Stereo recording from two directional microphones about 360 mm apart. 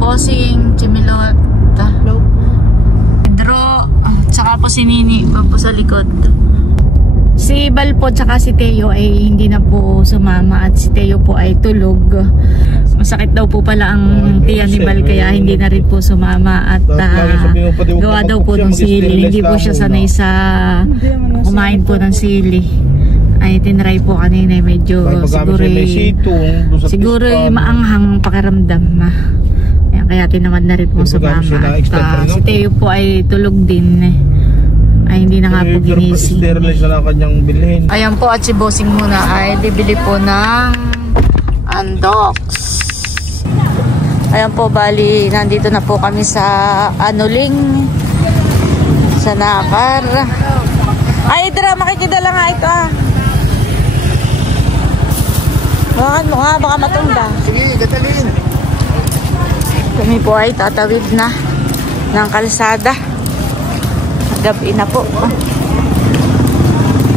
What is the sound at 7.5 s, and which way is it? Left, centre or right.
Speech, centre.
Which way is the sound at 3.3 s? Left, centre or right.
Right.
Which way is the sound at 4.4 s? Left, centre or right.
Centre.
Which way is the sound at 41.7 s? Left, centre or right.
Centre.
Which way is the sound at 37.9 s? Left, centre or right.
Centre.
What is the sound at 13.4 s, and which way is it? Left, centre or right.
Speech, centre.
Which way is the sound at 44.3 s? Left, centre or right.
Centre.